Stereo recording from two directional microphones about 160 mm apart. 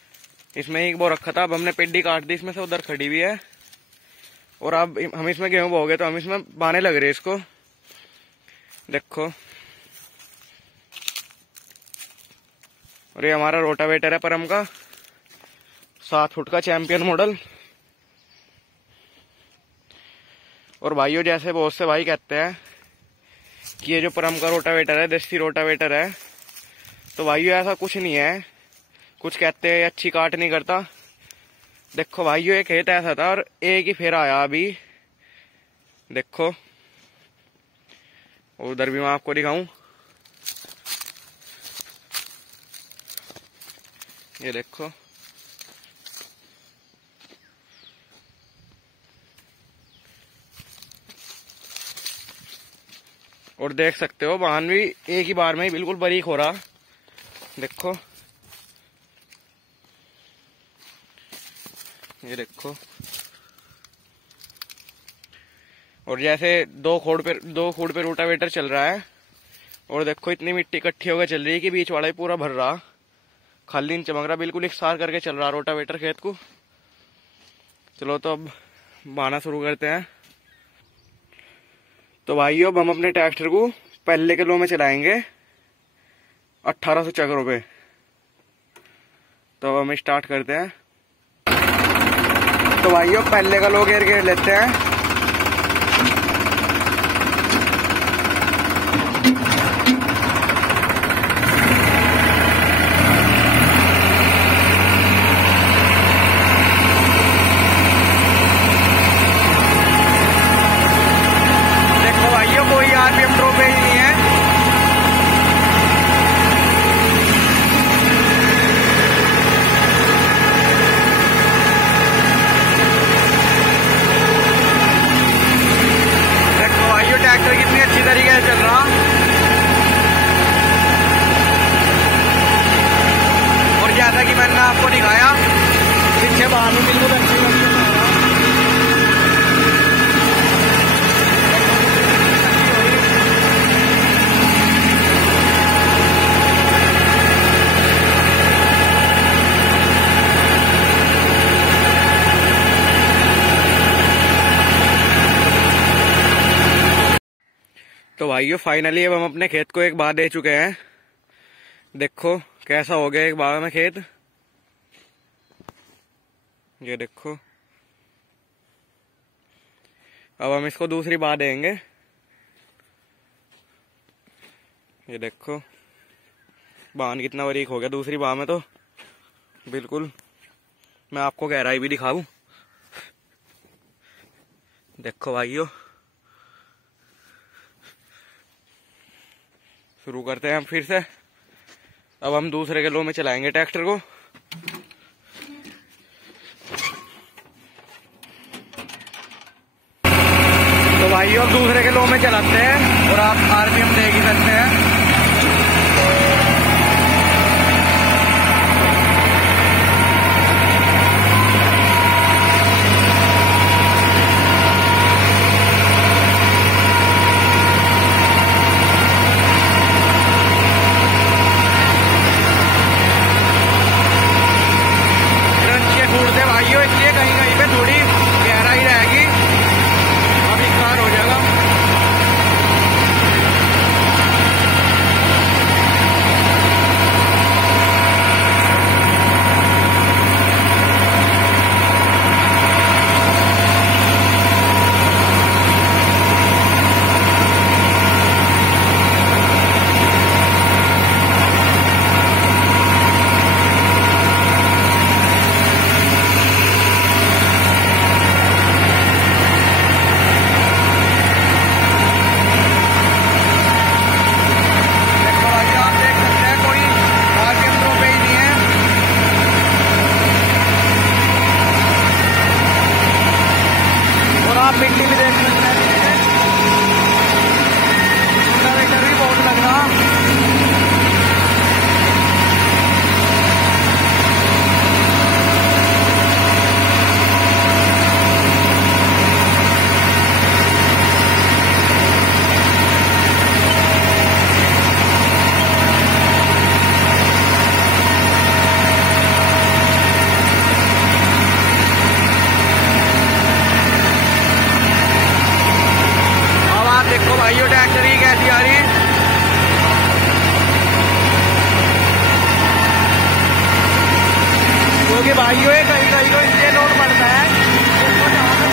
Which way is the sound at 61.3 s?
Centre (ahead or behind).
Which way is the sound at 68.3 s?
10° right (ahead or behind).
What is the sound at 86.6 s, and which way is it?
Speech, centre (ahead or behind).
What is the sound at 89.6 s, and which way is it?
Speech, 5° right (ahead or behind).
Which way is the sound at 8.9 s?
Centre (ahead or behind).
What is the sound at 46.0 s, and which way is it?
Walk, 15° left (ahead or behind).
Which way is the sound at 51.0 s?
Centre (ahead or behind).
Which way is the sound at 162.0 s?
10° left (ahead or behind).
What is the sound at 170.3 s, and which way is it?
Speech, 5° left (ahead or behind).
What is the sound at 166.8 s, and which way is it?
Speech, centre (ahead or behind).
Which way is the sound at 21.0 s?
5° right (ahead or behind).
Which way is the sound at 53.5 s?
5° right (ahead or behind).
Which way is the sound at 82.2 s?
Centre (ahead or behind).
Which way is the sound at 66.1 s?
Centre (ahead or behind).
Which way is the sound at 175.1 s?
5° left (ahead or behind).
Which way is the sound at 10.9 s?
5° left (ahead or behind).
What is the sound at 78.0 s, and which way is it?
Speech, 5° right (ahead or behind).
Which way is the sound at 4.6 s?
15° right (ahead or behind).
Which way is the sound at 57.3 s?
5° left (ahead or behind).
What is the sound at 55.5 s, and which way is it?
A man's voice, centre (ahead or behind).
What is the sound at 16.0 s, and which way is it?
Speech, 5° left (ahead or behind).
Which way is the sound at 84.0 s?
15° right (ahead or behind).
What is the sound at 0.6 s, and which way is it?
Speech, 5° right (ahead or behind).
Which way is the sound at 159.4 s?
Centre (ahead or behind).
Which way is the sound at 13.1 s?
5° right (ahead or behind).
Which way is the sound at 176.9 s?
5° left (ahead or behind).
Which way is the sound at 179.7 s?
5° left (ahead or behind).